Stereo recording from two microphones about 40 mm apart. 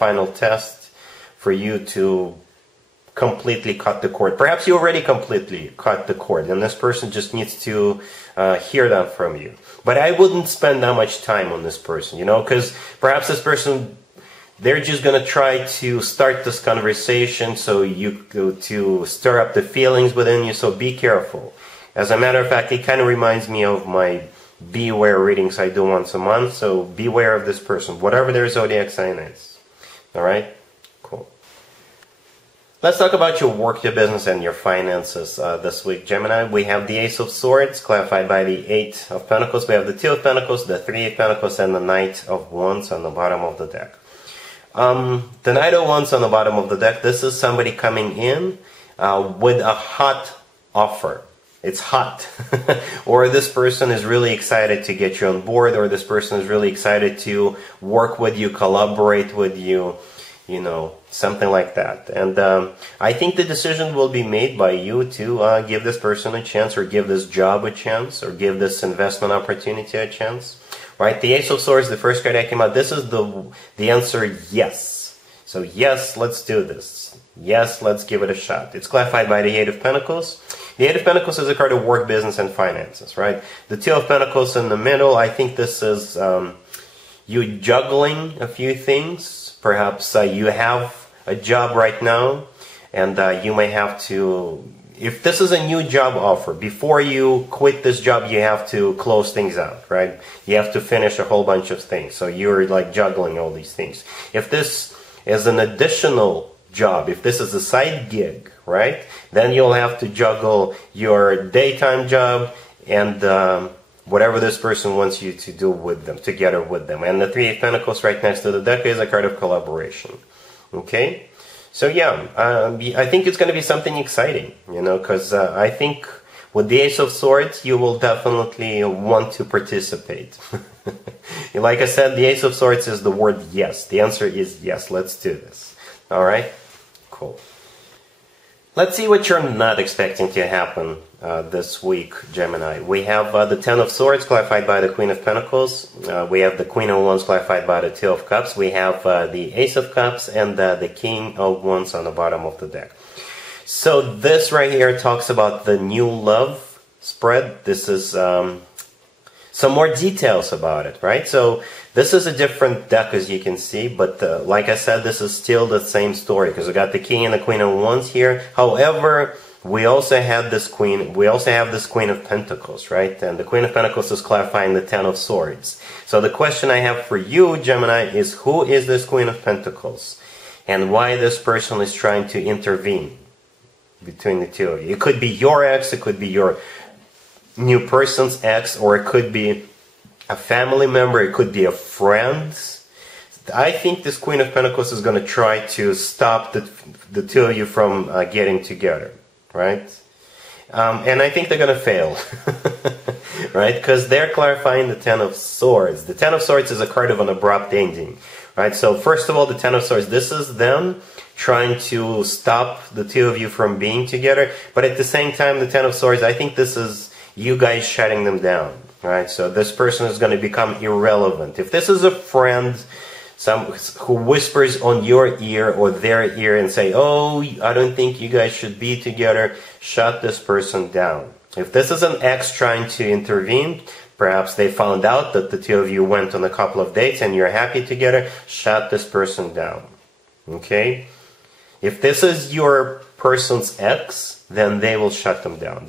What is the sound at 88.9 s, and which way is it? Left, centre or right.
A man's voice, right.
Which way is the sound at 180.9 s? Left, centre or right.
Right.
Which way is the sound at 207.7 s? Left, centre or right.
Right.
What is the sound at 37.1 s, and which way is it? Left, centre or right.
Speech, centre.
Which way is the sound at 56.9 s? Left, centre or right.
Centre.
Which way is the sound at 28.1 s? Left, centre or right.
Right.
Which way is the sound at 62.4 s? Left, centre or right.
Right.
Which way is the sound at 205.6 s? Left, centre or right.
Centre.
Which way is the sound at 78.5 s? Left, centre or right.
Right.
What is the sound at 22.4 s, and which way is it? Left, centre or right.
Speech, centre.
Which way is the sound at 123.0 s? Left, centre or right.
Right.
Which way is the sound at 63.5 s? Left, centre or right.
Right.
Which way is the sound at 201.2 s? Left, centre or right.
Right.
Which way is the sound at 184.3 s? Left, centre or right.
Centre.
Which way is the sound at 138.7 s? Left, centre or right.
Right.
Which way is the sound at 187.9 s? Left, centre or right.
Right.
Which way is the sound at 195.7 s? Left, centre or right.
Centre.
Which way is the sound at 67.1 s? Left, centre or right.
Centre.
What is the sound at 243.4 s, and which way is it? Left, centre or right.
Speech, centre.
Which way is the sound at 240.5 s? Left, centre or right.
Right.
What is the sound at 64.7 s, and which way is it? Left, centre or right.
Speech, right.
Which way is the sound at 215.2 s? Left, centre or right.
Right.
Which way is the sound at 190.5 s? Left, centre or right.
Centre.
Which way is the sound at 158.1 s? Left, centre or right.
Right.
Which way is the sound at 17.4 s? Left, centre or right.
Centre.